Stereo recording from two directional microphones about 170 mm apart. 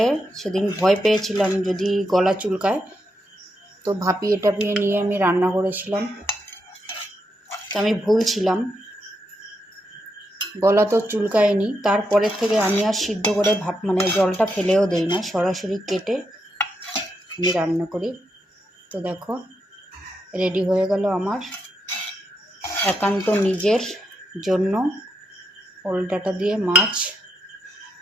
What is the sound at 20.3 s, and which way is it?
Speech, 5° right (ahead or behind).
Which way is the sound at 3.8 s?
20° right (ahead or behind).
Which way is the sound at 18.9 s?
10° right (ahead or behind).